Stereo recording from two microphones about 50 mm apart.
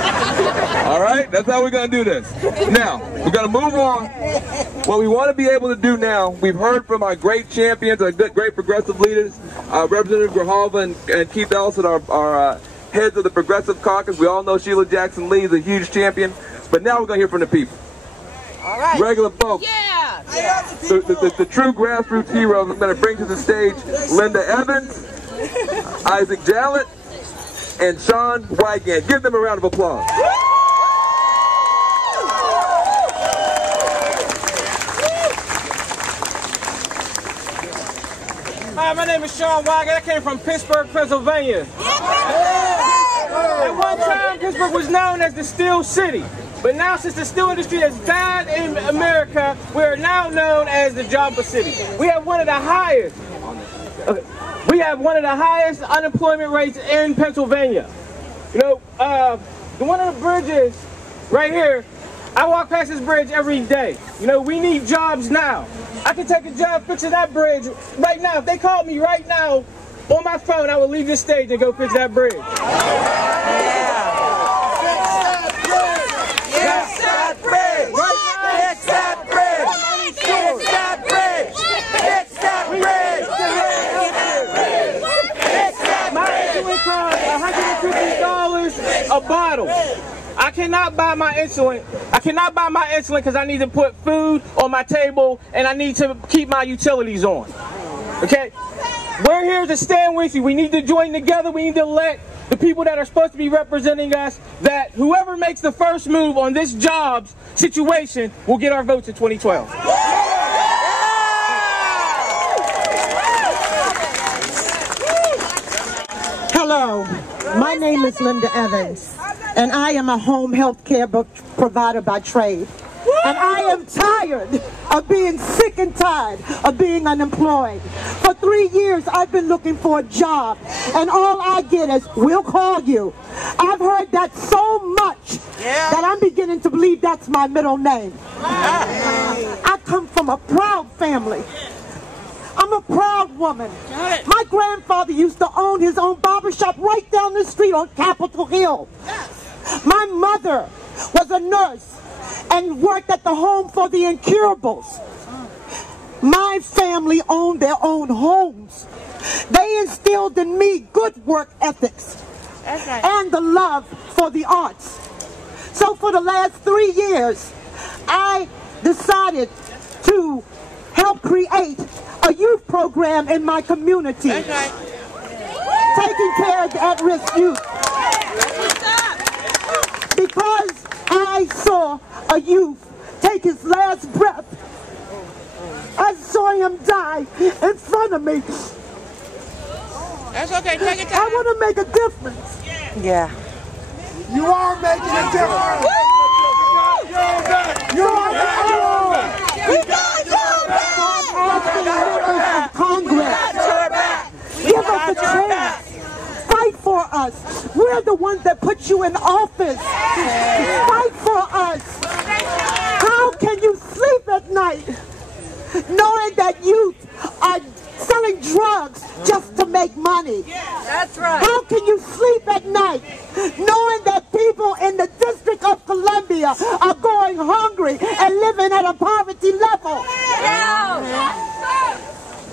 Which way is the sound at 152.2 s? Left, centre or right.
Right.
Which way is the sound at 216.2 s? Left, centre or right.
Centre.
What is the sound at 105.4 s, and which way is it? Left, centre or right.
A man's voice, right.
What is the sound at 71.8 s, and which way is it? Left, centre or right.
Speech, left.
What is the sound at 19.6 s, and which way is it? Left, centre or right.
Speech, left.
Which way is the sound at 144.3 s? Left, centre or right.
Right.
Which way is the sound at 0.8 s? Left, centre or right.
Right.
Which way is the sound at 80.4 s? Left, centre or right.
Left.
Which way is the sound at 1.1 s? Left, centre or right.
Centre.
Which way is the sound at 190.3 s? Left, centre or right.
Centre.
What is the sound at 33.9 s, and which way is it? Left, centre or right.
Applause, right.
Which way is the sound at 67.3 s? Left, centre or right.
Left.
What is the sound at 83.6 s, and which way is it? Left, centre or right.
Chatter, left.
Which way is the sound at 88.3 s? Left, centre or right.
Right.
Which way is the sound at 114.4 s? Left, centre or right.
Left.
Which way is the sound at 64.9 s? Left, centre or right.
Left.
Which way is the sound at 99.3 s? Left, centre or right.
Right.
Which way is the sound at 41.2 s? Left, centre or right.
Centre.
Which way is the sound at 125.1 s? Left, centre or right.
Centre.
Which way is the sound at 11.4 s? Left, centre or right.
Right.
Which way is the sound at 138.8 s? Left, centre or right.
Left.